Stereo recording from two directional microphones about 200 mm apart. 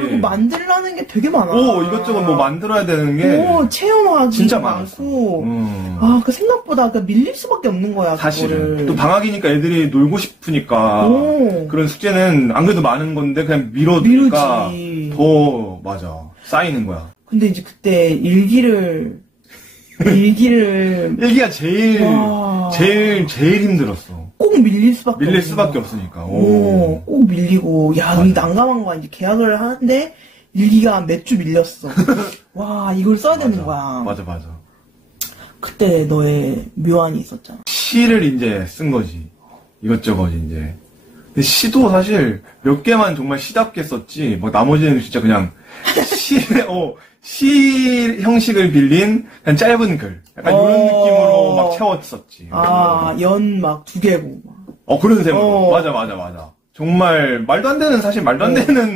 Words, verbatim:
그리고 만들라는 게 되게 많아. 오, 이것저것 뭐 만들어야 되는 게. 오, 체험하기 진짜 많고. 음. 아, 그 생각보다 그 밀릴 수밖에 없는 거야. 사실은. 그거를. 또 방학이니까 애들이 놀고 싶으니까. 오. 그런 숙제는 안 그래도 많은 건데 그냥 미뤄두니까 미루지. 더, 맞아. 쌓이는 거야. 근데 이제 그때 일기를, 일기를. 일기가 제일, 와. 제일, 제일 힘들었어. 꼭 밀릴 수밖에 밀릴 수밖에 없으니까. 오. 오, 꼭 밀리고. 야, 이 난감한 거야. 이제 계약을 하는데 일기가 몇 주 밀렸어. 와, 이걸 써야 맞아. 되는 거야. 맞아, 맞아. 그때 너의 묘안이 있었잖아. 시를 이제 쓴 거지. 이것저것 이제. 근데 시도 사실 몇 개만 정말 시답게 썼지. 막 나머지는 진짜 그냥 시의, 어, 시 형식을 빌린 그냥 짧은 글. 약간 어... 이런 느낌으로 막 채웠었지. 아, 연 막 두 개고. 어, 그런 셈으로. 어... 맞아, 맞아, 맞아. 정말 말도 안 되는, 사실 말도 안 되는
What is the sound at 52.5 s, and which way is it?
Speech, 35° right (ahead or behind).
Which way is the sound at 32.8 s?
30° right (ahead or behind).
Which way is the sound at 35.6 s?
30° right (ahead or behind).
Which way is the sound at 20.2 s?
35° right (ahead or behind).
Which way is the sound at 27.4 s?
40° right (ahead or behind).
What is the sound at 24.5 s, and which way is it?
Speech, 40° right (ahead or behind).